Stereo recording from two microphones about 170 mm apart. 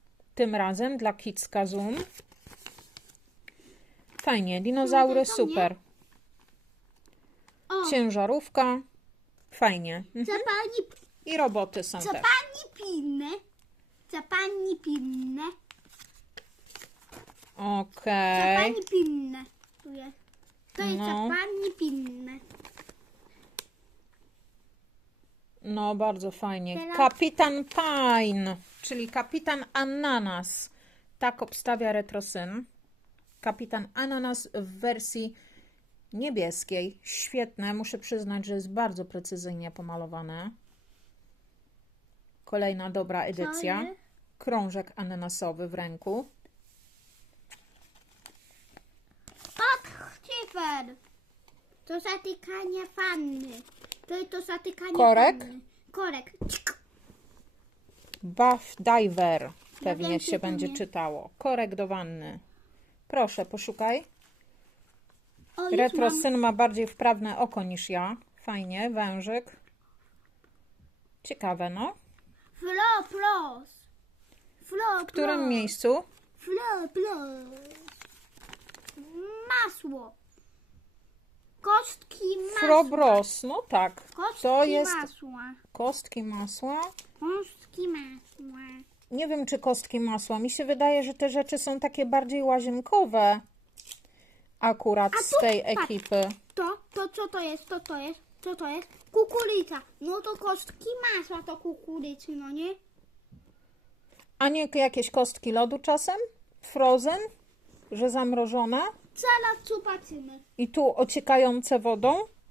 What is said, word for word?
Tym razem dla Kicka Zoom. Fajnie, dinozaury, super. O. Ciężarówka, fajnie. Mhm. Co pani... I roboty są Co też. pani pilne? Co pani pilne? Okej. Okay. Co pani pilne? Tu jest. To jest no. co pani pilne. No, bardzo fajnie. Teraz... Kapitan Pine, czyli Kapitan Ananas. Tak obstawia Retrosyn. Kapitan Ananas w wersji niebieskiej. Świetne. Muszę przyznać, że jest bardzo precyzyjnie pomalowane. Kolejna dobra edycja. Krążek ananasowy w ręku. Patrz, to zatykanie panny. To jest to zatykanie Korek? panny. Korek. Bath Diver pewnie ja wiem, się będzie nie. czytało. Korek do wanny. Proszę, poszukaj. Retrosyn ma bardziej wprawne oko niż ja. Fajnie, wężyk. Ciekawe, no. Flo, plus. Flo, w którym plus. miejscu? Flo, plus. Masło. Kostki masła. Frobros, no tak. Kostki to jest masła. Kostki masła. Kostki masła. Nie wiem, czy kostki masła. Mi się wydaje, że te rzeczy są takie bardziej łazienkowe. Akurat tu, z tej patrz, ekipy. To, to co to jest? To to jest? Co to jest? Kukurydza. No to kostki masła to kukurydzy, no nie? A nie jakieś kostki lodu czasem? Frozen? Że zamrożone? Zaraz zobaczymy. I tu ociekające wodą?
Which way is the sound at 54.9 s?
25° left (ahead or behind).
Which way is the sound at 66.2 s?
10° left (ahead or behind).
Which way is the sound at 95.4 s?
5° left (ahead or behind).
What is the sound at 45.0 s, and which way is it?
A woman's voice, 20° left (ahead or behind).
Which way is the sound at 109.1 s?
10° right (ahead or behind).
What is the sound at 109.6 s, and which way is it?
A child's voice, 35° right (ahead or behind).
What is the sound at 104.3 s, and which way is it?
Speech, 10° left (ahead or behind).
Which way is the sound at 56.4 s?
10° right (ahead or behind).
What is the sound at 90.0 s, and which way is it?
Speech, 15° left (ahead or behind).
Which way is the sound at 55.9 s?
10° right (ahead or behind).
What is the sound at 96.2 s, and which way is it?
Speech, 10° right (ahead or behind).